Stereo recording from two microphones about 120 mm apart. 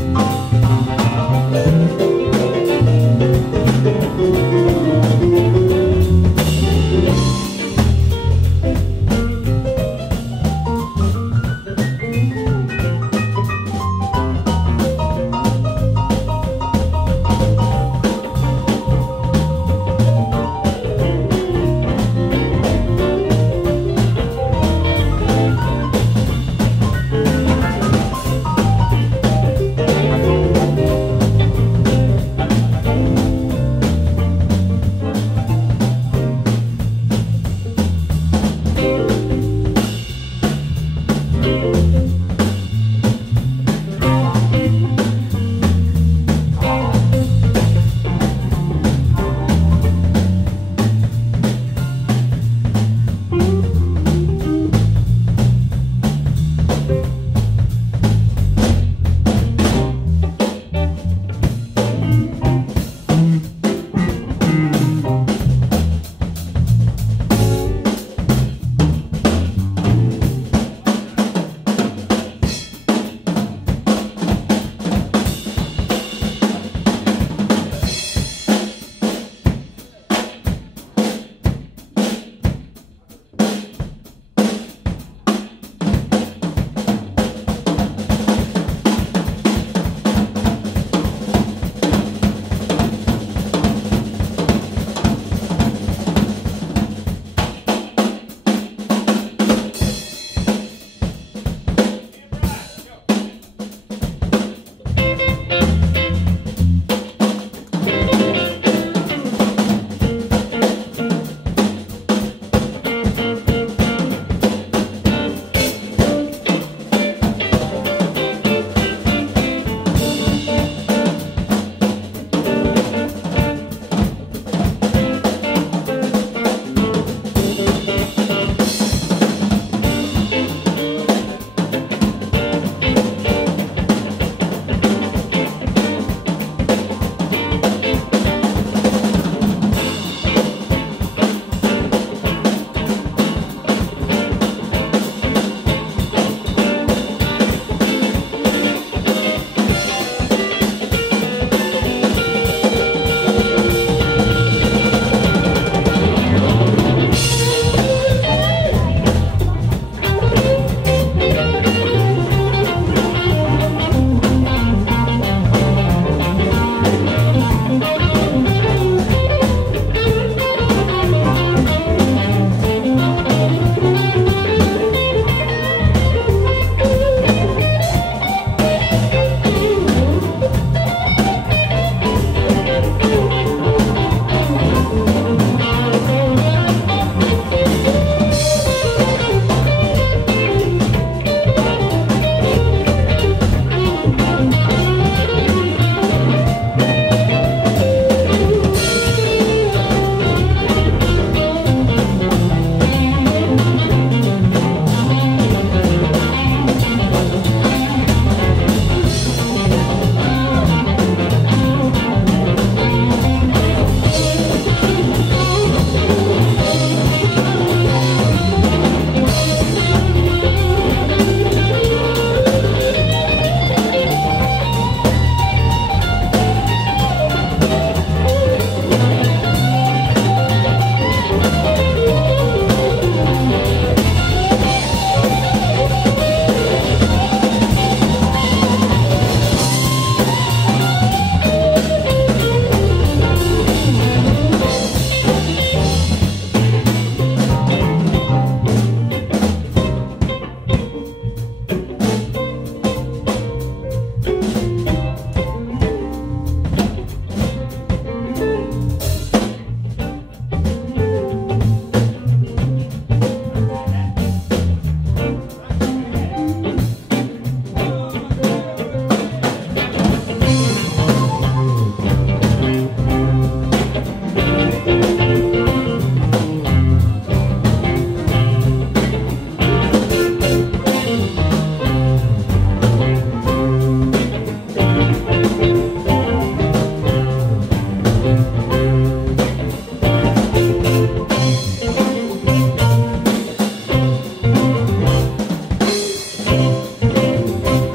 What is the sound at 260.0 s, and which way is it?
Music, 40° left (ahead or behind).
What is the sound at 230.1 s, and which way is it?
Music, 40° left (ahead or behind).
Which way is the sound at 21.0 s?
45° left (ahead or behind).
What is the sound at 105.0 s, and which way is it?
Music, 45° left (ahead or behind).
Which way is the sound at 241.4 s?
40° left (ahead or behind).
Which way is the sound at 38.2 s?
40° left (ahead or behind).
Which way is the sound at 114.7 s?
40° left (ahead or behind).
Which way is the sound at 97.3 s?
40° left (ahead or behind).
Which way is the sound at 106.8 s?
40° left (ahead or behind).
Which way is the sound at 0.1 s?
35° left (ahead or behind).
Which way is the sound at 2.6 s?
40° left (ahead or behind).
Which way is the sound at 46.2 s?
40° left (ahead or behind).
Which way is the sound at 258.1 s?
45° left (ahead or behind).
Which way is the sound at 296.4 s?
40° left (ahead or behind).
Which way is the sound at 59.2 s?
40° left (ahead or behind).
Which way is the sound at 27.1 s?
40° left (ahead or behind).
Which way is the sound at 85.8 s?
40° left (ahead or behind).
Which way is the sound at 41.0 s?
40° left (ahead or behind).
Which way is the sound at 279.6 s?
40° left (ahead or behind).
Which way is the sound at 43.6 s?
40° left (ahead or behind).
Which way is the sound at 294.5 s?
40° left (ahead or behind).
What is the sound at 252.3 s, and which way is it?
Music, 40° left (ahead or behind).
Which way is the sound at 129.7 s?
40° left (ahead or behind).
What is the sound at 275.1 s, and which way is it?
Music, 40° left (ahead or behind).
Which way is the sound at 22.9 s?
40° left (ahead or behind).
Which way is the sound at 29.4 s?
40° left (ahead or behind).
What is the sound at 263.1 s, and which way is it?
Music, 35° left (ahead or behind).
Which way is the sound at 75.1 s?
40° left (ahead or behind).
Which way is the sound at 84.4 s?
35° left (ahead or behind).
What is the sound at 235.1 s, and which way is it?
Music, 40° left (ahead or behind).